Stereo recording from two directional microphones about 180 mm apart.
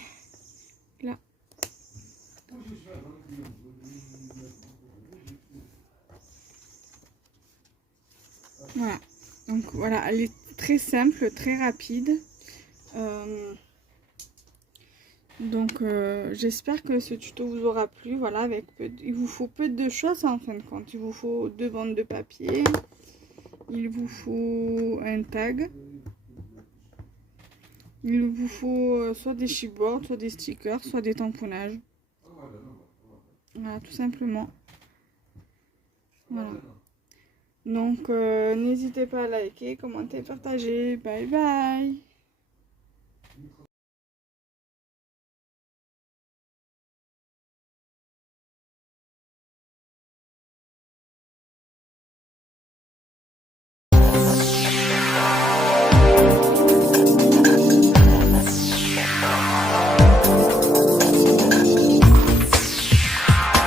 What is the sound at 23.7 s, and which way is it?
Speech, 50° right (ahead or behind).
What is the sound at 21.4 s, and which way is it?
Speech, 45° right (ahead or behind).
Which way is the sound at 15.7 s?
60° right (ahead or behind).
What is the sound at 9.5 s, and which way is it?
Speech, 55° right (ahead or behind).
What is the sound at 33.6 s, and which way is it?
Speech, 50° right (ahead or behind).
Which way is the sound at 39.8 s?
35° right (ahead or behind).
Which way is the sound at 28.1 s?
50° right (ahead or behind).